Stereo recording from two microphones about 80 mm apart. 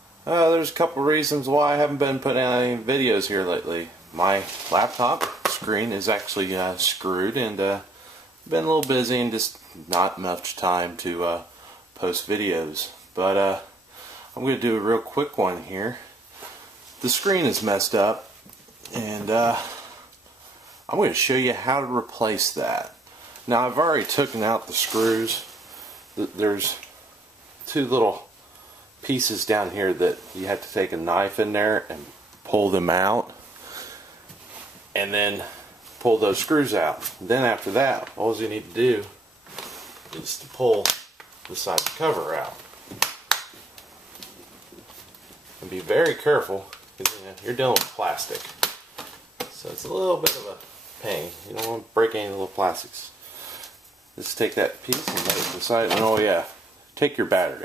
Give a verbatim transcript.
Uh, there's a couple reasons why I haven't been putting out any videos here lately. My laptop screen is actually uh, screwed, and uh, been a little busy and just not much time to uh, post videos. But uh, I'm going to do a real quick one here. The screen is messed up, and uh, I'm going to show you how to replace that. Now, I've already taken out the screws. There's two little pieces down here that you have to take a knife in there and pull them out, and then pull those screws out. Then after that, all you need to do is to pull the side cover out. And be very careful, because you know, you're dealing with plastic. So it's a little bit of a pain. You don't want to break any little plastics. Just take that piece and lay it aside. And oh yeah, take your battery.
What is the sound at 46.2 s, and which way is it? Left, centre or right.
Speech, centre.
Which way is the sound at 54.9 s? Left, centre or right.
Centre.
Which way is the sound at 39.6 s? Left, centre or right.
Centre.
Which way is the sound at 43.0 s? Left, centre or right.
Centre.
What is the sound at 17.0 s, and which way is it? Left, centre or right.
Speech, right.